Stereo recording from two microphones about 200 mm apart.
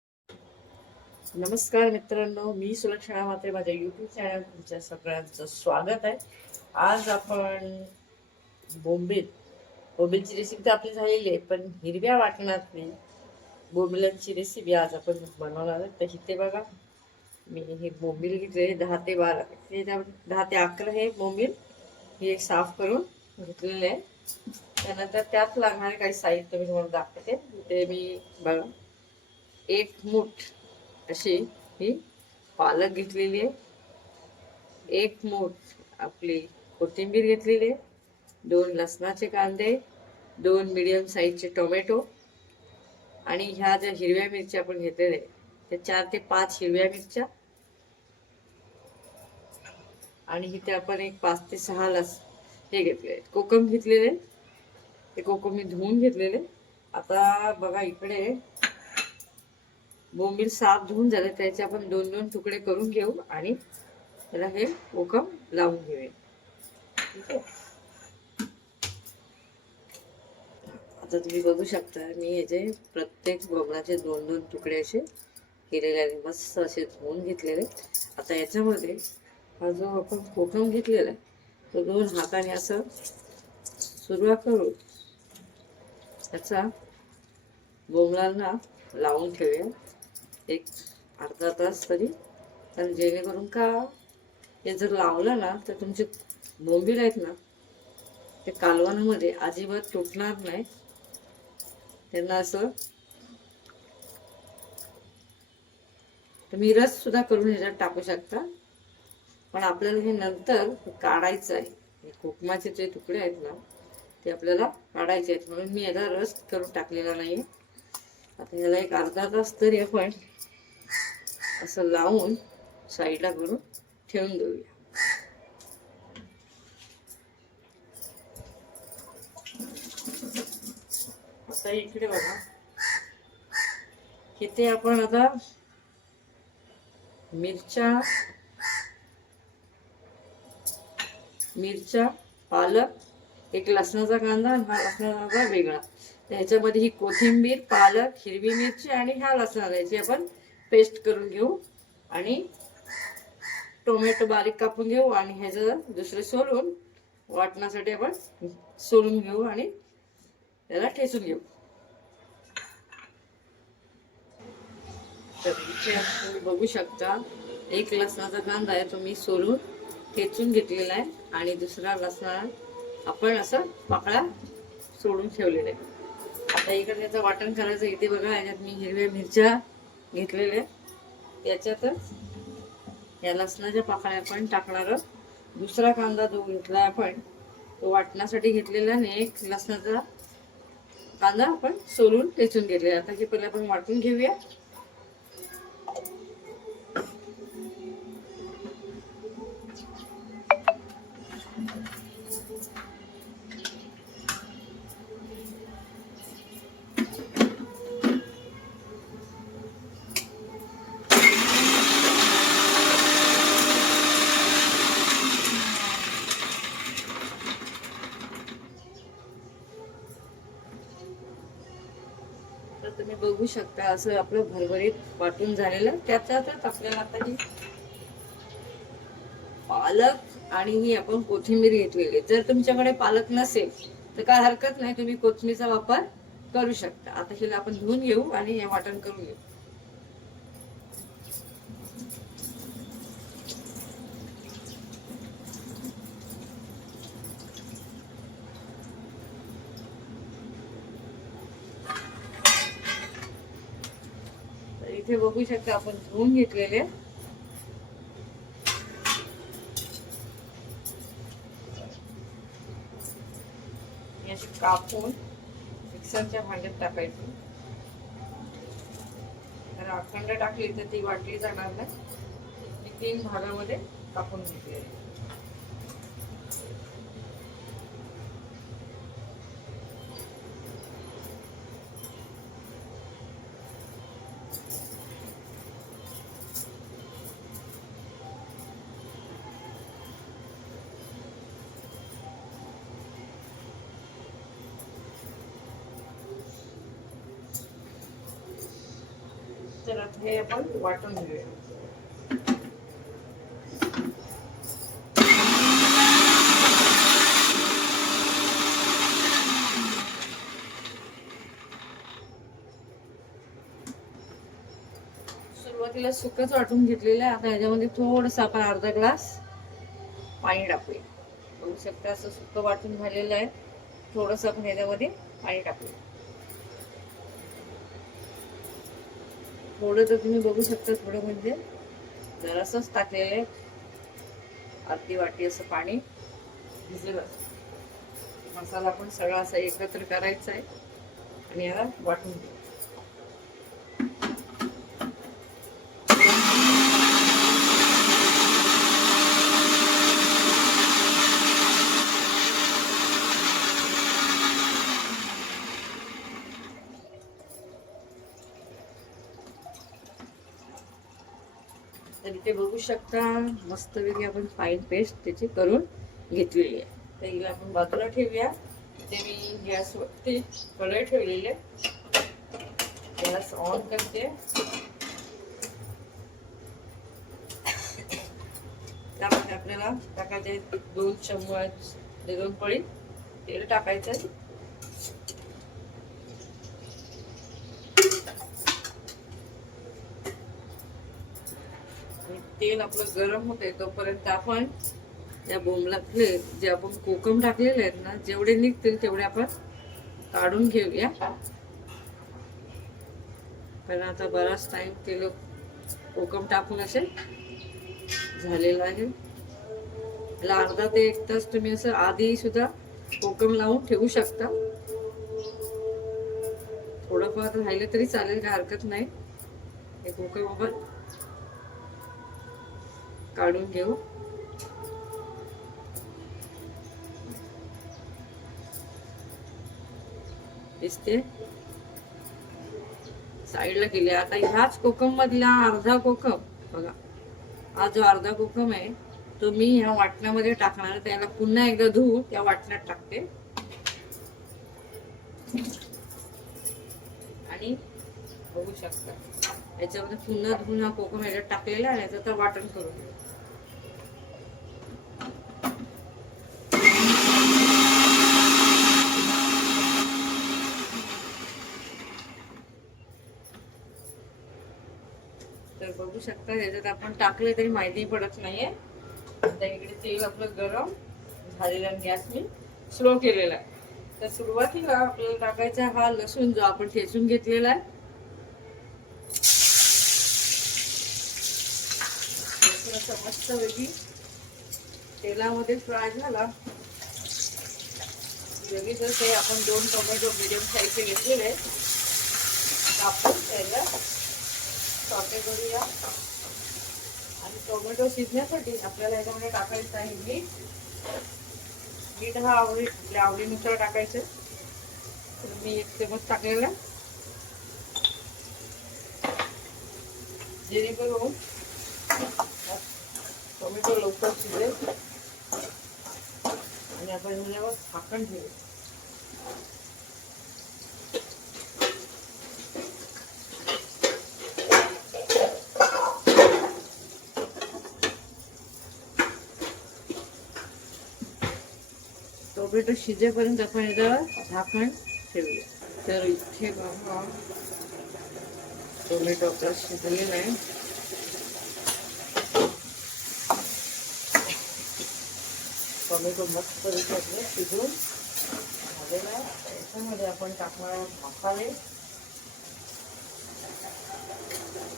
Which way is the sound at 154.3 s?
60° left (ahead or behind).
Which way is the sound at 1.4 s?
35° left (ahead or behind).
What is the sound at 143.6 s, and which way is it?
A woman's voice, 60° left (ahead or behind).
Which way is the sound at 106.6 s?
55° left (ahead or behind).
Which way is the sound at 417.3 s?
55° left (ahead or behind).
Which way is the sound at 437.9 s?
55° left (ahead or behind).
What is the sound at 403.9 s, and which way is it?
Speech, 55° left (ahead or behind).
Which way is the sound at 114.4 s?
60° left (ahead or behind).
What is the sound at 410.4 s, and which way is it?
Speech, 55° left (ahead or behind).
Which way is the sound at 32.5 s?
50° left (ahead or behind).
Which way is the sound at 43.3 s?
50° left (ahead or behind).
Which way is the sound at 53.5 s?
50° left (ahead or behind).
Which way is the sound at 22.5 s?
45° left (ahead or behind).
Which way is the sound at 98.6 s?
55° left (ahead or behind).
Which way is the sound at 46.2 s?
50° left (ahead or behind).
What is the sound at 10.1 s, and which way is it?
A woman's voice, 25° left (ahead or behind).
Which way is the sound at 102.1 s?
55° left (ahead or behind).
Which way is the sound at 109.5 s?
55° left (ahead or behind).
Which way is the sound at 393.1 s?
40° left (ahead or behind).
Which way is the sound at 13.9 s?
30° left (ahead or behind).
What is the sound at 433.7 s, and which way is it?
Speech, 55° left (ahead or behind).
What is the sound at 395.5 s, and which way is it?
Speech, 55° left (ahead or behind).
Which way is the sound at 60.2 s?
50° left (ahead or behind).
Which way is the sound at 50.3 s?
45° left (ahead or behind).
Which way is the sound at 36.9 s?
45° left (ahead or behind).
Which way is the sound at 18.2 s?
45° left (ahead or behind).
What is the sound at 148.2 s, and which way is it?
A woman's voice, 60° left (ahead or behind).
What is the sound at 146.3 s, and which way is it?
A woman's voice, 60° left (ahead or behind).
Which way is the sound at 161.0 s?
60° left (ahead or behind).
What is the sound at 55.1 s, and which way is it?
A woman's voice, 50° left (ahead or behind).